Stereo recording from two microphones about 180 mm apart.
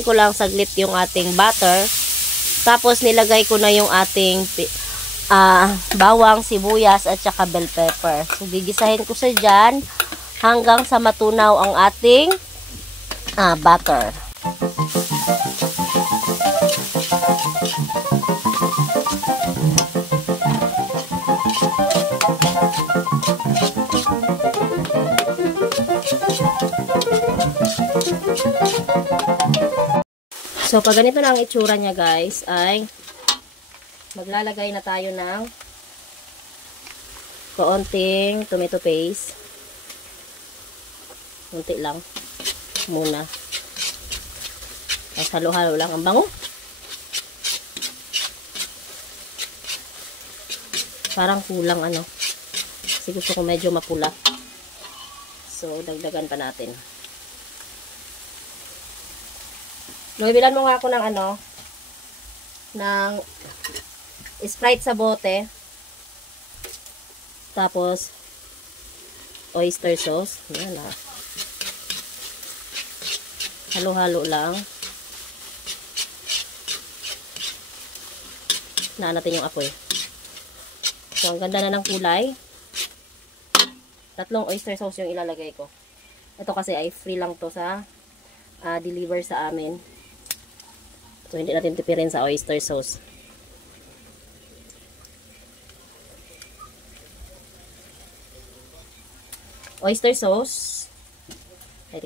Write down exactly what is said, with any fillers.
ko lang saglit yung ating butter. Tapos nilagay ko na yung ating uh, bawang, sibuyas at saka bell pepper. So gigisahin ko sa dyan hanggang sa matunaw ang ating uh, butter. So, pag ganito na ang itsura niya, guys, ay maglalagay na tayo ng kaunting tomato paste. Kunti lang muna. Tapos halo-halo lang ang bango. Parang kulang ano. Kasi gusto ko medyo mapula. So, dagdagan pa natin. Lumibilan mo nga ako ng ano, ng Sprite sa bote. Tapos, oyster sauce. Yan ah. Halo-halo lang. Naan natin yung apoy. So, ang ganda na ng kulay. Tatlong oyster sauce yung ilalagay ko. Ito kasi ay free lang to sa uh, deliver sa amin. So, hindi natin tipirin sa oyster sauce. Oyster sauce. Ay,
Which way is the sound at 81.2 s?
30° left (ahead or behind).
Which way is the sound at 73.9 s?
45° left (ahead or behind).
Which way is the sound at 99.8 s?
30° left (ahead or behind).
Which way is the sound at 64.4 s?
Centre (ahead or behind).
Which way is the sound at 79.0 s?
45° left (ahead or behind).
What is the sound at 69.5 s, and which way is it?
Speech, 45° left (ahead or behind).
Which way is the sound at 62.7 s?
25° right (ahead or behind).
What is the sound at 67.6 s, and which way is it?
Speech, 35° left (ahead or behind).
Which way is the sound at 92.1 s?
40° left (ahead or behind).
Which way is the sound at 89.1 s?
20° left (ahead or behind).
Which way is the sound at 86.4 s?
15° left (ahead or behind).